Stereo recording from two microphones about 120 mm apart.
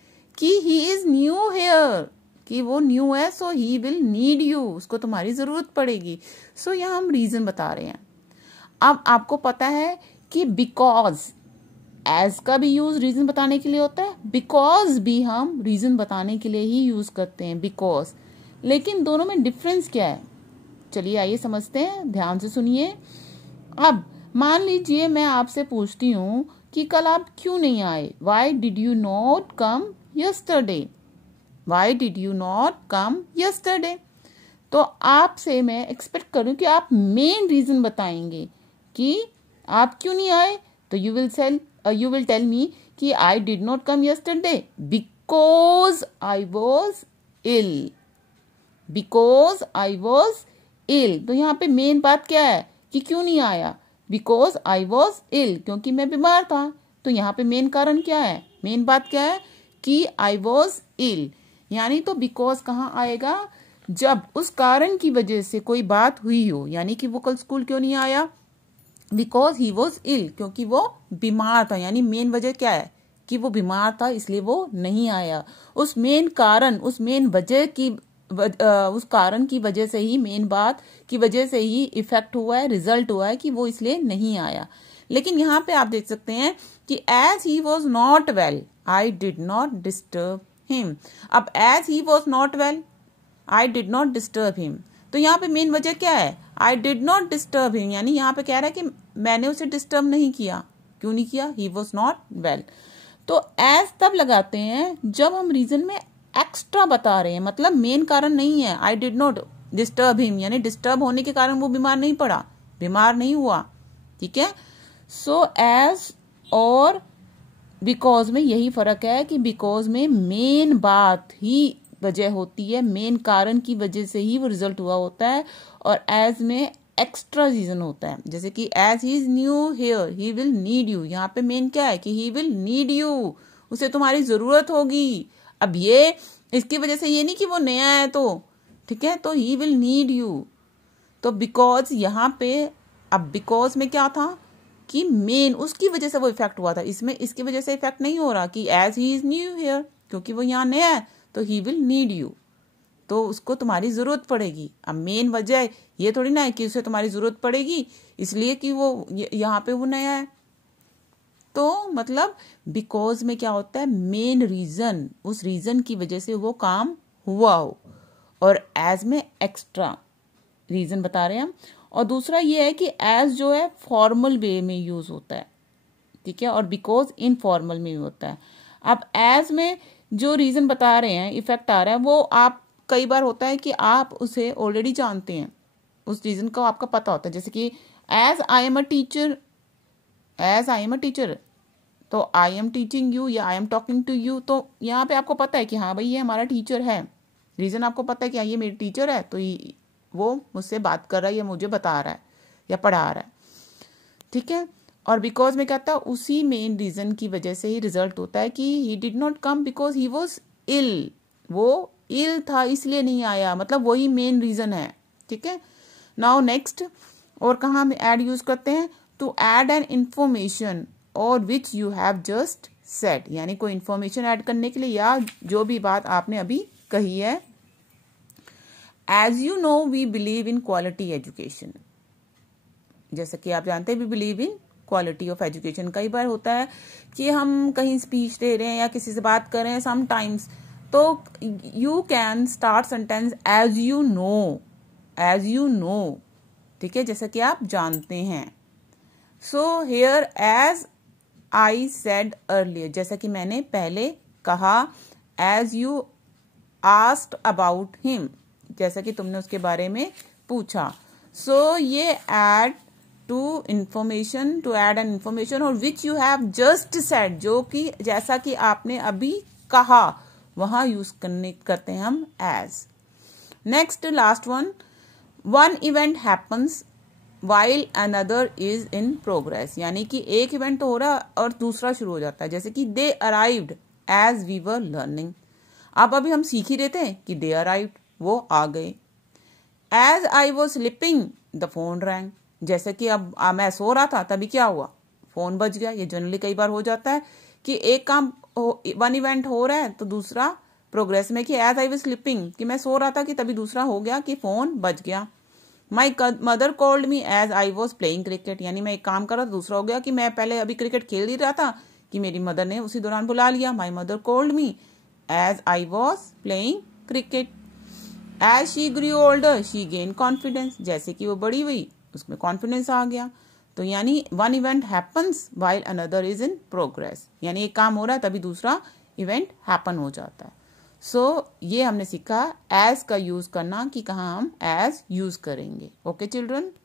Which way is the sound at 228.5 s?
15° left (ahead or behind).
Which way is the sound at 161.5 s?
25° left (ahead or behind).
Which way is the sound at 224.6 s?
30° left (ahead or behind).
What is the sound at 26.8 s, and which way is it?
A woman's voice, 35° left (ahead or behind).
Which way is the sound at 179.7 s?
40° left (ahead or behind).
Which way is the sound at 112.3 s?
30° left (ahead or behind).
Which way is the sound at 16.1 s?
40° left (ahead or behind).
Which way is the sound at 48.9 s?
30° left (ahead or behind).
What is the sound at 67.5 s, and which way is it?
Speech, 20° left (ahead or behind).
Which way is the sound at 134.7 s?
30° left (ahead or behind).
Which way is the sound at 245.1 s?
25° left (ahead or behind).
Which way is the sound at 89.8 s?
25° left (ahead or behind).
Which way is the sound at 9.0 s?
25° left (ahead or behind).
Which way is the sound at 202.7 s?
35° left (ahead or behind).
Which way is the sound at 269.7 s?
25° left (ahead or behind).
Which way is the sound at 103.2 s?
40° left (ahead or behind).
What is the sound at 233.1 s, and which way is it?
A woman's voice, 20° left (ahead or behind).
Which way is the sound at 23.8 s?
35° left (ahead or behind).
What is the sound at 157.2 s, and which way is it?
Speech, 30° left (ahead or behind).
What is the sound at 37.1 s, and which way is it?
A woman's voice, 40° left (ahead or behind).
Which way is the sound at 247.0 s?
25° left (ahead or behind).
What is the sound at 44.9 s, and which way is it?
Speech, 30° left (ahead or behind).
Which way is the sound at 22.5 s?
35° left (ahead or behind).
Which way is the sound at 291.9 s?
25° left (ahead or behind).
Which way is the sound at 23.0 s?
25° left (ahead or behind).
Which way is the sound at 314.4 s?
30° left (ahead or behind).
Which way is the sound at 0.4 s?
25° left (ahead or behind).